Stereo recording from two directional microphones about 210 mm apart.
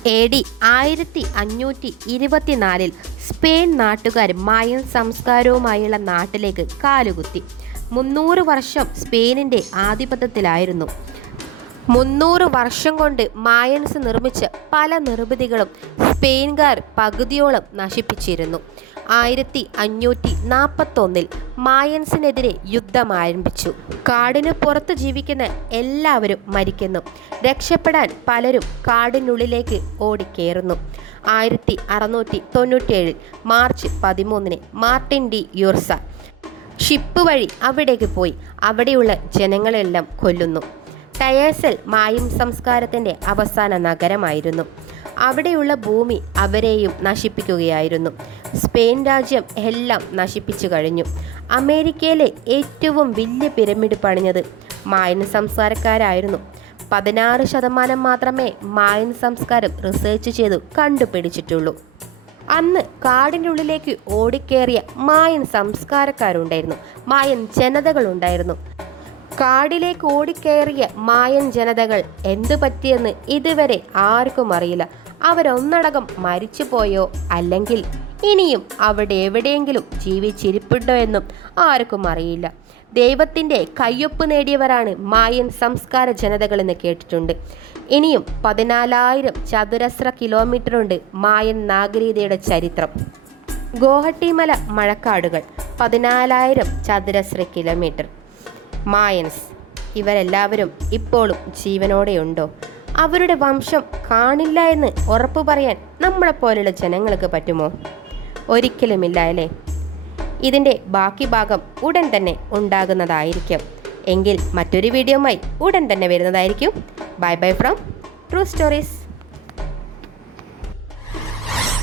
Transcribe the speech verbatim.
A D ആയിരത്തി അഞ്ഞൂറ്റി ഇരുപത്തിനാലിൽ സ്പെയിൻ നാട്ടുകാർ മായൻ സംസ്കാരവുമായുള്ള നാട്ടിലേക്ക് കാലുകുത്തി. മുന്നൂറ് വർഷം സ്പെയിനിൻ്റെ ആധിപത്യത്തിലായിരുന്നു. മുന്നൂറ് വർഷം കൊണ്ട് മായൻസ് നിർമ്മിച്ച പല നിർമ്മിതികളും സ്പെയിൻകാർ പകുതിയോളം നശിപ്പിച്ചിരുന്നു. ആയിരത്തി അഞ്ഞൂറ്റി നാൽപ്പത്തൊന്നിൽ മായൻസിനെതിരെ യുദ്ധം ആരംഭിച്ചു. കാടിന് പുറത്ത് ജീവിക്കുന്ന എല്ലാവരും മരിക്കുന്നു. രക്ഷപ്പെടാൻ പലരും കാടിനുള്ളിലേക്ക് ഓടിക്കയറുന്നു. ആയിരത്തി അറുന്നൂറ്റി തൊണ്ണൂറ്റിയേഴിൽ മാർച്ച് പതിമൂന്നിന് മാർട്ടിൻ ഡി യൂർസ ഷിപ്പ് വഴി അവിടേക്ക് പോയി അവിടെയുള്ള ജനങ്ങളെല്ലാം കൊല്ലുന്നു. ടയേഴ്സൽ മായൻ സംസ്കാരത്തിൻ്റെ അവസാന നഗരമായിരുന്നു. അവിടെയുള്ള ഭൂമി അവരെയും നശിപ്പിക്കുകയായിരുന്നു. സ്പെയിൻ രാജ്യം എല്ലാം നശിപ്പിച്ചു കഴിഞ്ഞു. അമേരിക്കയിലെ ഏറ്റവും വലിയ പിരമിഡ് പണിഞ്ഞത് മായൻ സംസ്കാരക്കാരായിരുന്നു. പതിനാറ് ശതമാനം മാത്രമേ മായൻ സംസ്കാരം റിസർച്ച് ചെയ്തു കണ്ടുപിടിച്ചിട്ടുള്ളൂ. അന്ന് കാടിനുള്ളിലേക്ക് ഓടിക്കേറിയ മായൻ സംസ്കാരക്കാരുണ്ടായിരുന്നു. മായൻ ജനതകളുണ്ടായിരുന്നു. കാടിലേക്ക് ഓടിക്കയറിയ മായൻ ജനതകൾ എന്തു പറ്റിയെന്ന് ഇതുവരെ ആർക്കും അറിയില്ല. അവരൊന്നടങ്കം മരിച്ചുപോയോ അല്ലെങ്കിൽ ഇനിയും അവിടെ എവിടെയെങ്കിലും ജീവിച്ചിരിപ്പുണ്ടോ എന്നും ആർക്കും അറിയില്ല. ദൈവത്തിൻ്റെ കയ്യൊപ്പ് നേടിയവരാണ് മായൻ സംസ്കാര ജനതകളെന്ന് കേട്ടിട്ടുണ്ട്. ഇനിയും പതിനാലായിരം ചതുരശ്ര കിലോമീറ്ററുണ്ട് മായൻ നാഗരികതയുടെ ചരിത്രം. ഗോഹട്ടിമല മഴക്കാടുകൾ പതിനാലായിരം ചതുരശ്ര കിലോമീറ്റർ. മായൻസ് ഇവരെല്ലാവരും ഇപ്പോഴും ജീവനോടെയുണ്ടോ? അവരുടെ വംശം കാണില്ല എന്ന് ഉറപ്പു പറയാൻ നമ്മളെപ്പോലുള്ള ജനങ്ങൾക്ക് പറ്റുമോ? ഒരിക്കലുമില്ല അല്ലേ? ഇതിൻ്റെ ബാക്കി ഭാഗം ഉടൻ തന്നെ ഉണ്ടാകുന്നതായിരിക്കും. എങ്കിൽ മറ്റൊരു വീഡിയോയുമായി ഉടൻ തന്നെ വരുന്നതായിരിക്കും. Bye bye from true stories.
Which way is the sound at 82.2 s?
50° right (ahead or behind).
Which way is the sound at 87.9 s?
45° right (ahead or behind).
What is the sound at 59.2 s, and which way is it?
A woman's voice, 70° right (ahead or behind).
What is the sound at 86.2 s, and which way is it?
A woman's voice, 25° right (ahead or behind).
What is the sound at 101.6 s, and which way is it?
A woman's voice, 30° right (ahead or behind).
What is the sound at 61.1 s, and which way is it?
Speech, 70° right (ahead or behind).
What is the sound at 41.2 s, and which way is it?
A woman's voice, 60° right (ahead or behind).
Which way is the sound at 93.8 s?
30° right (ahead or behind).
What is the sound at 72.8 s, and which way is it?
Speech, 45° right (ahead or behind).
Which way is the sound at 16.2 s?
45° right (ahead or behind).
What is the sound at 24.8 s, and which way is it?
A woman's voice, 65° right (ahead or behind).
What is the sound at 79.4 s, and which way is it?
Speech, 50° right (ahead or behind).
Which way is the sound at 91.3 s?
45° right (ahead or behind).